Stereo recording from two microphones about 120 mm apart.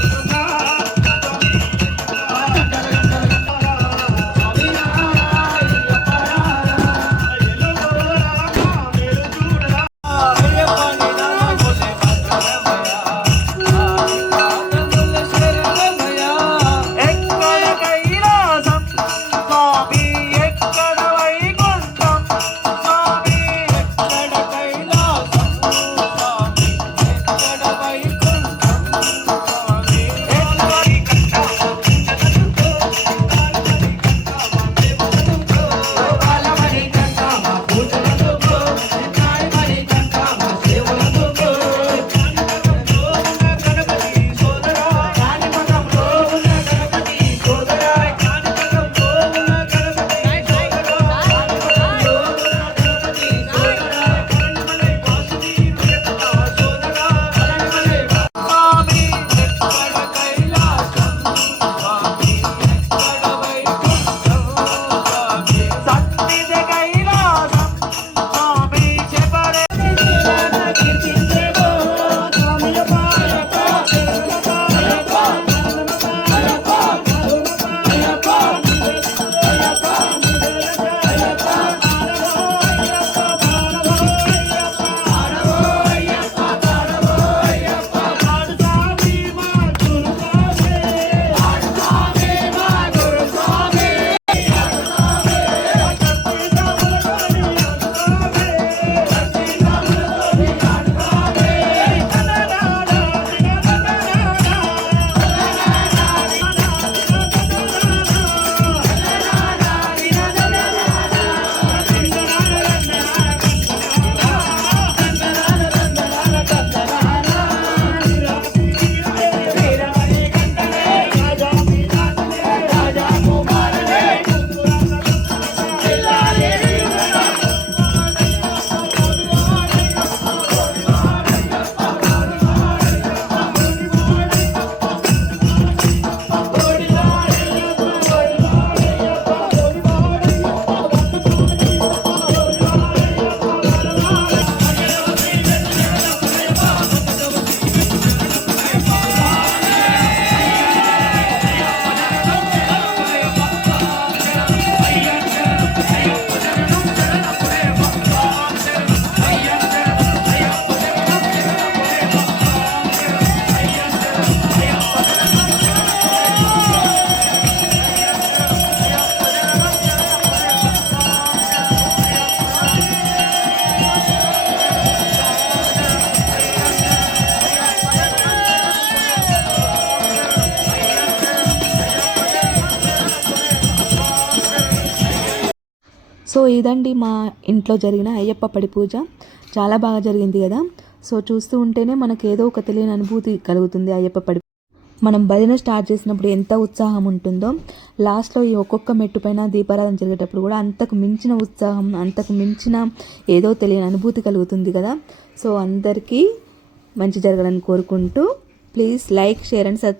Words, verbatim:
So ఇదండి మా ఇంట్లో జరిగిన అయ్యప్ప పడి పూజ. చాలా బాగా జరిగింది కదా. సో చూస్తూ ఉంటేనే మనకు ఏదో ఒక తెలియని అనుభూతి కలుగుతుంది. అయ్యప్ప పడి మనం భజన స్టార్ట్ చేసినప్పుడు ఎంత ఉత్సాహం ఉంటుందో, లాస్ట్లో ఈ ఒక్కొక్క మెట్టు పైన దీపారాధన జరిగేటప్పుడు కూడా అంతకు మించిన ఉత్సాహం, అంతకు మించిన ఏదో తెలియని అనుభూతి కలుగుతుంది కదా. సో అందరికీ మంచి జరగాలని కోరుకుంటూ please like, share and subscribe.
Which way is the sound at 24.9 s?
5° right (ahead or behind).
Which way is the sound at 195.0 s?
50° right (ahead or behind).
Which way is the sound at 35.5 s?
30° right (ahead or behind).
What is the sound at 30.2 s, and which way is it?
Music, 10° right (ahead or behind).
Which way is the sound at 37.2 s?
25° right (ahead or behind).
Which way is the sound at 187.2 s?
40° right (ahead or behind).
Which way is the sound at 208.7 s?
35° right (ahead or behind).